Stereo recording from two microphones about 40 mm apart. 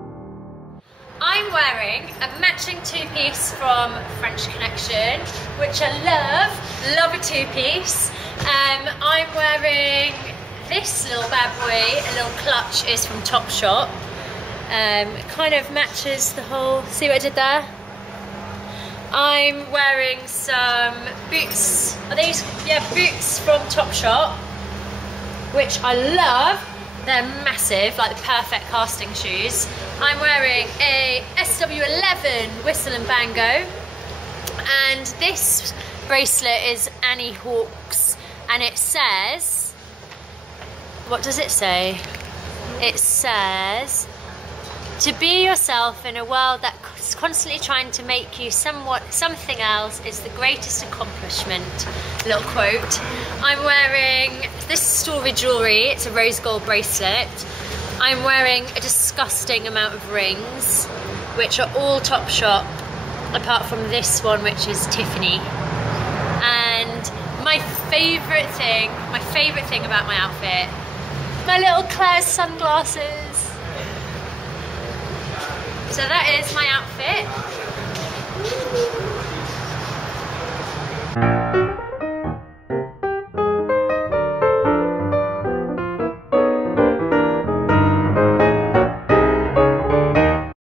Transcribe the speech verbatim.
I'm wearing a matching two-piece from French Connection, which I love, love a two-piece. Um, I'm wearing this little bad boy, a little clutch, is from Topshop. Um, it kind of matches the whole, see what I did there? I'm wearing some boots, are these, yeah, boots from Topshop, which I love. They're massive, like the perfect casting shoes. I'm wearing a S W eleven Whistle and Bango, and this bracelet is Annie Hawk's, and it says, what does it say? It says, to be yourself in a world that's constantly trying to make you somewhat something else is the greatest accomplishment. Little quote. I'm wearing this Story Jewelry. It's a rose gold bracelet. I'm wearing a disgusting amount of rings, which are all Topshop, apart from this one, which is Tiffany. And my favourite thing, my favourite thing about my outfit, my little Claire's sunglasses. So that is my outfit.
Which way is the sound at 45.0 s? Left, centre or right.
Centre.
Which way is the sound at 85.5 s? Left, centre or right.
Right.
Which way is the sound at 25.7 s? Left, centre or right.
Centre.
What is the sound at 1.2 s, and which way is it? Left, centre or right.
A woman's voice, centre.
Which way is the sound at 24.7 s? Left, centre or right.
Centre.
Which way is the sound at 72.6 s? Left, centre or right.
Centre.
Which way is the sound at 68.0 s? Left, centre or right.
Centre.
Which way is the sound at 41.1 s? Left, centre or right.
Centre.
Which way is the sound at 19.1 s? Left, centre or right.
Centre.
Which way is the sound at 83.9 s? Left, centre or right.
Centre.